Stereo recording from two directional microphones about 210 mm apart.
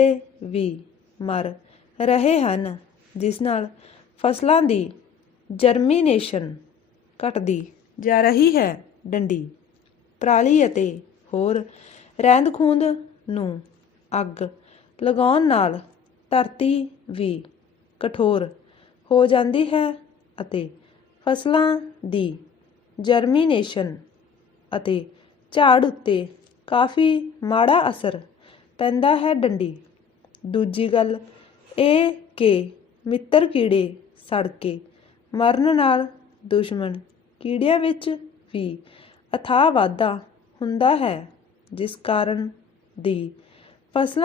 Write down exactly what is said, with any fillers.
ਵੀ ਮਰ ਰਹੇ ਹਨ, ਜਿਸ ਨਾਲ ਫਸਲਾਂ ਦੀ ਜਰਮੀਨੇਸ਼ਨ ਘਟਦੀ ਜਾ ਰਹੀ ਹੈ। ਡੰਡੀ ਪਰਾਲੀ ਅਤੇ ਹੋਰ ਰਹਿੰਦ ਖੂੰਹਦ ਨੂੰ ਅੱਗ ਲਗਾਉਣ ਨਾਲ ਧਰਤੀ ਵੀ ਕਠੋਰ ਹੋ ਜਾਂਦੀ ਹੈ ਅਤੇ ਫਸਲਾਂ ਦੀ ਜਰਮੀਨੇਸ਼ਨ ਅਤੇ ਝਾੜ ਉੱਤੇ ਕਾਫੀ ਮਾੜਾ ਅਸਰ ਪੈਂਦਾ ਹੈ। ਡੰਡੀ ਦੂਜੀ ਗੱਲ ਇਹ ਕਿ ਮਿੱਤਰ ਕੀੜੇ ਸੜ ਕੇ ਮਰਨ ਨਾਲ ਦੁਸ਼ਮਣ ਕੀੜਿਆਂ ਵਿੱਚ ਵੀ ਅਥਾਹ ਵਾਧਾ ਹੁੰਦਾ ਹੈ, ਜਿਸ ਕਾਰਨ ਦੀ ਫਸਲਾਂ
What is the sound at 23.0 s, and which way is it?
A woman's voice, 20° left (ahead or behind).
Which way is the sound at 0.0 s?
30° left (ahead or behind).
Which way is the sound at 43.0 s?
25° left (ahead or behind).